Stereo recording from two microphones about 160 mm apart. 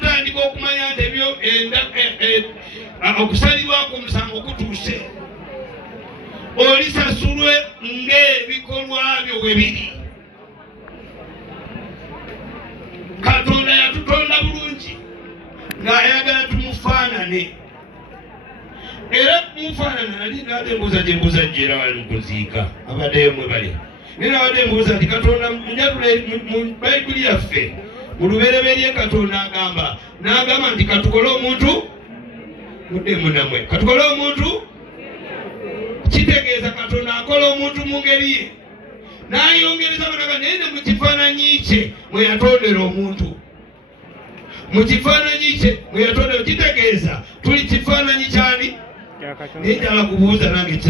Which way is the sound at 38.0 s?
Centre (ahead or behind).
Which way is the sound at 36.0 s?
Centre (ahead or behind).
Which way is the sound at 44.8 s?
Centre (ahead or behind).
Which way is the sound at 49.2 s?
15° right (ahead or behind).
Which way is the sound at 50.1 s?
Centre (ahead or behind).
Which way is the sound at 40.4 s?
Centre (ahead or behind).